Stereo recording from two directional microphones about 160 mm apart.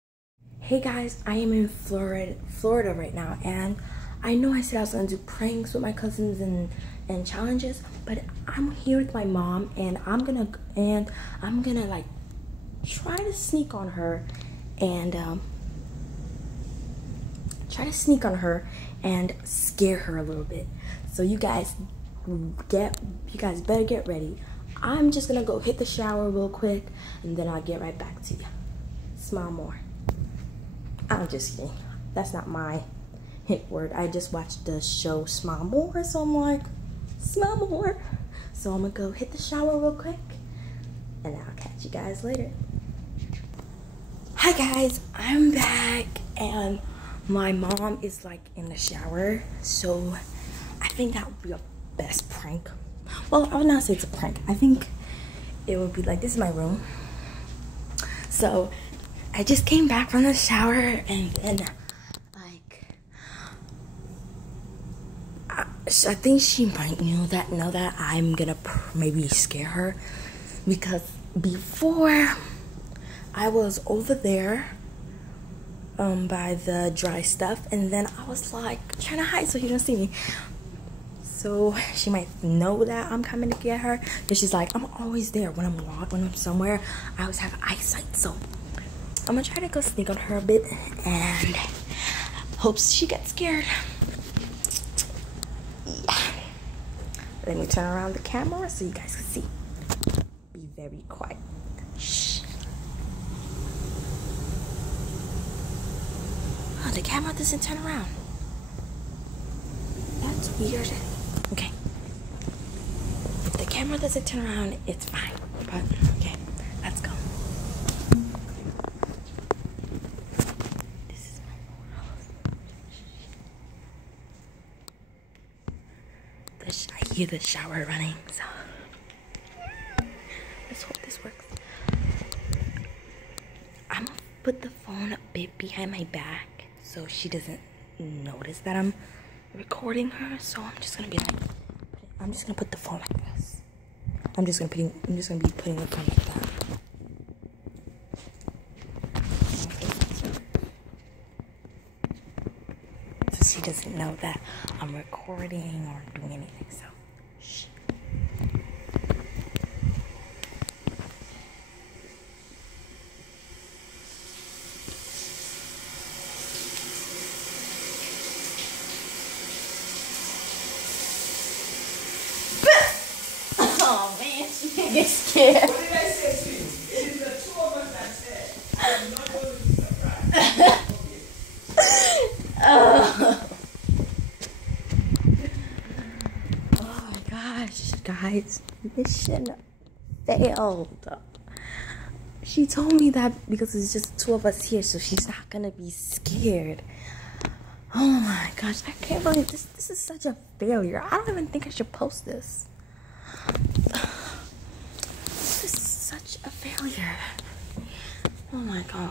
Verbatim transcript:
Hey guys, I am in Florida, Florida right now, and I know I said I was gonna do pranks with my cousins and and challenges, but I'm here with my mom, and I'm gonna and I'm gonna like try to sneak on her, and um, try to sneak on her and scare her a little bit. So you guys get, you guys better get ready. I'm just gonna go hit the shower real quick, and then I'll get right back to you. Smile more. I'm just kidding. That's not my hit word. I just watched the show Smile More, so I'm like, smile more. So I'm gonna go hit the shower real quick, and I'll catch you guys later. Hi guys, I'm back, and my mom is like in the shower, so I think that would be a best prank. Well, I would not say it's a prank. I think it would be like, this is my room. So I just came back from the shower, and then like I, I think she might know that know that I'm gonna maybe scare her, because before I was over there um by the dry stuff, and then I was like trying to hide so he don't see me. So she might know that I'm coming to get her, because she's like, I'm always there when I'm when I'm somewhere. I always have eyesight, so I'm gonna try to go sneak on her a bit and hope she gets scared. Yeah. Let me turn around the camera so you guys can see. Be very quiet. Shh. Oh, the camera doesn't turn around. That's weird. Okay. If the camera doesn't turn around, it's fine. But okay, let's go. I hear the shower running, so let's hope this works. I'm gonna put the phone a bit behind my back so she doesn't notice that I'm recording her. So I'm just gonna be like, I'm just gonna put the phone like this. I'm just gonna put, I'm just gonna be putting the phone like that. So she doesn't know that I'm recording or doing anything. So. Oh man, she can't get scared. What did I say to you? It is the two of us that said, I'm not going to be surprised. Oh. Oh my gosh, guys, mission failed. She told me that because it's just two of us here, so she's not gonna be scared. Oh my gosh, I can't believe this. This is such a failure. I don't even think I should post this. This is such a failure. Oh my god.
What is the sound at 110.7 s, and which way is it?
A woman's voice, 10° left (ahead or behind).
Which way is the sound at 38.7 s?
25° left (ahead or behind).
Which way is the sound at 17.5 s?
25° left (ahead or behind).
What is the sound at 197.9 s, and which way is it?
Gasp, 25° left (ahead or behind).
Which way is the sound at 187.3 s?
Centre (ahead or behind).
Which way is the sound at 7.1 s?
15° left (ahead or behind).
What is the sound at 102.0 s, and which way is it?
Owl, 5° left (ahead or behind).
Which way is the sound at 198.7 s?
5° right (ahead or behind).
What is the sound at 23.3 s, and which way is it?
Speech, 20° left (ahead or behind).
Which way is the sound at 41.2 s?
15° left (ahead or behind).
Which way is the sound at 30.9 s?
20° left (ahead or behind).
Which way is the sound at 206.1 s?
5° left (ahead or behind).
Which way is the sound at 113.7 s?
5° right (ahead or behind).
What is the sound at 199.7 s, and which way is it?
A woman's voice, 15° left (ahead or behind).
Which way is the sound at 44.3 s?
15° left (ahead or behind).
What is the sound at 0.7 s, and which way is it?
A woman's voice, 15° left (ahead or behind).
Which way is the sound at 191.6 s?
5° left (ahead or behind).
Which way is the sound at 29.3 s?
15° left (ahead or behind).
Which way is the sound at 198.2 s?
15° left (ahead or behind).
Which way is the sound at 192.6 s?
15° left (ahead or behind).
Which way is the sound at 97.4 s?
5° left (ahead or behind).